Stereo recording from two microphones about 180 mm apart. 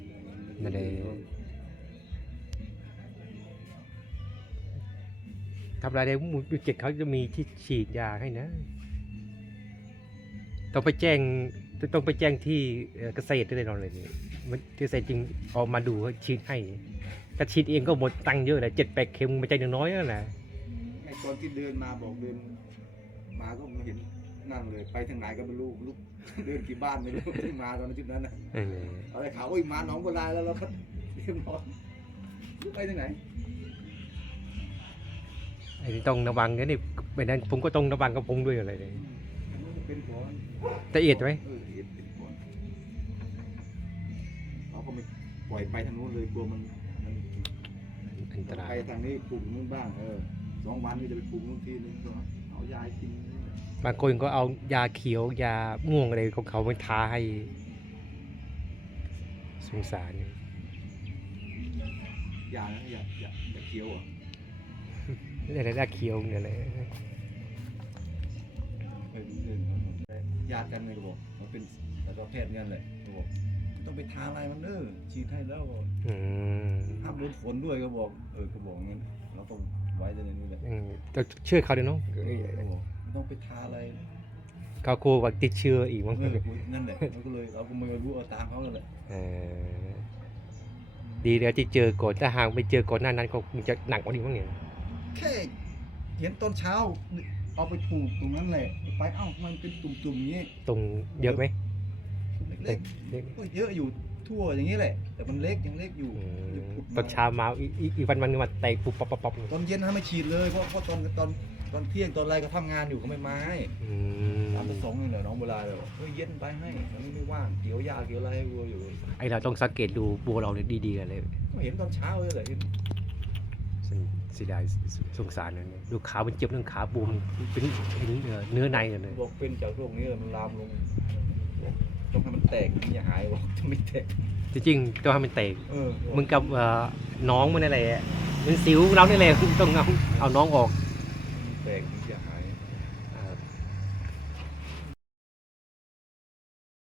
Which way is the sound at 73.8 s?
70° right (ahead or behind).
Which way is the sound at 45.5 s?
70° right (ahead or behind).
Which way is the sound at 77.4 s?
70° right (ahead or behind).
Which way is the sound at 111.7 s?
75° right (ahead or behind).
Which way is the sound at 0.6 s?
5° left (ahead or behind).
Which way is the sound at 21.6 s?
70° right (ahead or behind).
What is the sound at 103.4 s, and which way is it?
A man's voice, 70° right (ahead or behind).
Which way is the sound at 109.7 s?
70° right (ahead or behind).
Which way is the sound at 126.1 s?
15° left (ahead or behind).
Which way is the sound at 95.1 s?
75° right (ahead or behind).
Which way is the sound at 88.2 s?
70° right (ahead or behind).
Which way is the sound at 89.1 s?
10° right (ahead or behind).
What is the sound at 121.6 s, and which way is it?
Speech, 65° right (ahead or behind).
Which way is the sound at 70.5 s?
65° right (ahead or behind).